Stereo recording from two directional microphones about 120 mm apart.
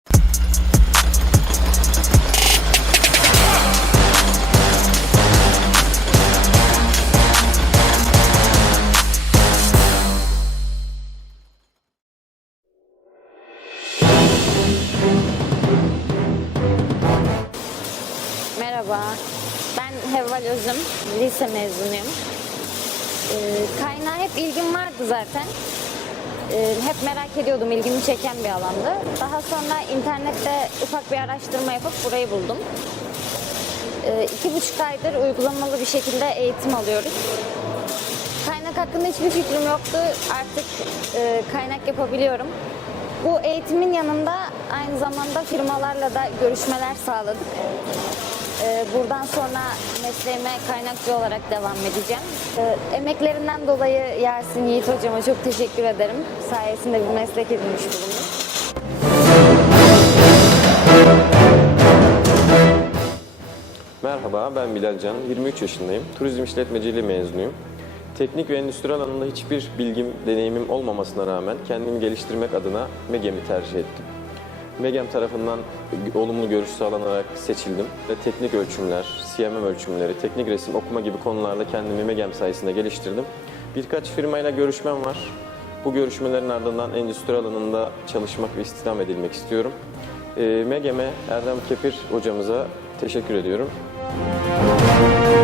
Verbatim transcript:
Merhaba, ben Heval Özüm, lise mezunuyum. Ee, kaynağa hep ilgim vardı zaten. Ee, hep merak ediyordum, ilgimi çeken bir alandı. Daha sonra internette ufak bir araştırma yapıp burayı buldum. Ee, iki buçuk aydır uygulamalı bir şekilde eğitim alıyoruz. Kaynak hakkında hiçbir fikrim yoktu, artık e, kaynak yapabiliyorum. Bu eğitimin yanında aynı zamanda firmalarla da görüşmeler sağladık. Buradan sonra mesleğime kaynakçı olarak devam edeceğim. Emeklerinden dolayı Yasin Yiğit hocama çok teşekkür ederim. Sayesinde bir meslek edinmiş bulundum. Merhaba, ben Bilal Can, yirmi üç yaşındayım. Turizm işletmeciliği mezunuyum. Teknik ve endüstri alanında hiçbir bilgim, deneyimim olmamasına rağmen kendimi geliştirmek adına MEGEM'i tercih ettim. MEGEM tarafından olumlu görüş sağlanarak seçildim ve teknik ölçümler, C M M ölçümleri, teknik resim okuma gibi konularla kendimi MEGEM sayesinde geliştirdim. Birkaç firmayla görüşmem var. Bu görüşmelerin ardından endüstri alanında çalışmak ve istihdam edilmek istiyorum. MEGEM'e Erdem Kepir hocamıza teşekkür ediyorum.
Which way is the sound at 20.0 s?
30° right (ahead or behind).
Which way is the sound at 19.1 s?
55° right (ahead or behind).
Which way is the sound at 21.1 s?
30° right (ahead or behind).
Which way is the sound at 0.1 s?
Centre (ahead or behind).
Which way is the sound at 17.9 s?
45° right (ahead or behind).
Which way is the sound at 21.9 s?
40° right (ahead or behind).